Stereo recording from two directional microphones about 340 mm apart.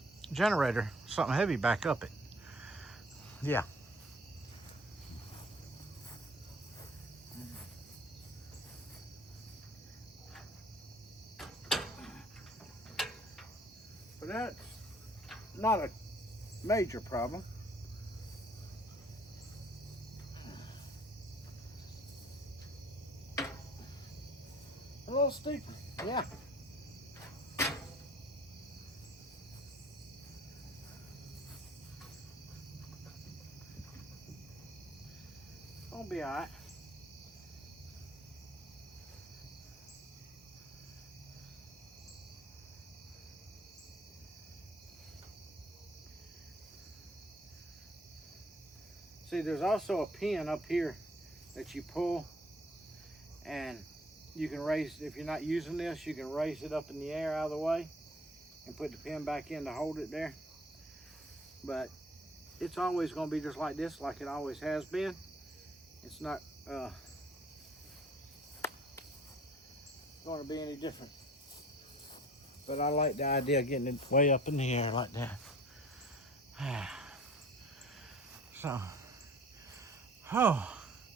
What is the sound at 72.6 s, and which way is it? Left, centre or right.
Speech, centre.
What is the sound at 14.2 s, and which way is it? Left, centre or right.
Cricket, centre.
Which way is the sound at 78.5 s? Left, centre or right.
Centre.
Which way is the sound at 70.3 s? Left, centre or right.
Centre.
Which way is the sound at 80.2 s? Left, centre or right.
Centre.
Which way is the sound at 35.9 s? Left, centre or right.
Centre.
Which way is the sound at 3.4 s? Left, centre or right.
Centre.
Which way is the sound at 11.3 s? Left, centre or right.
Centre.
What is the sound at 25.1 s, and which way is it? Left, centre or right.
Speech, centre.